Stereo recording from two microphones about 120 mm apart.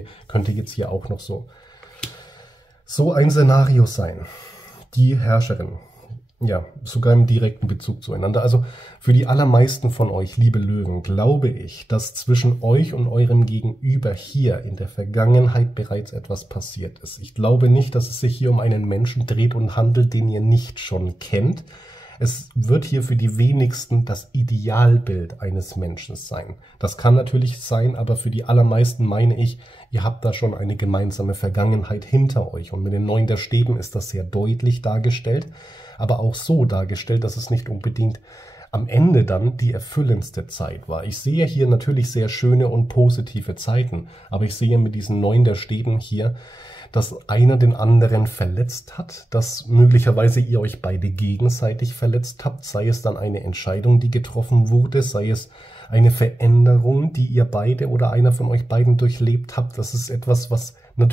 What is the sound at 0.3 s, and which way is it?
Speech, 40° left (ahead or behind).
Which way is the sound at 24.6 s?
20° left (ahead or behind).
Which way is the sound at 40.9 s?
40° left (ahead or behind).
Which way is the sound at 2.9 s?
35° left (ahead or behind).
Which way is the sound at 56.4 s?
20° left (ahead or behind).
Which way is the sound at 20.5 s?
35° left (ahead or behind).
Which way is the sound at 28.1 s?
55° left (ahead or behind).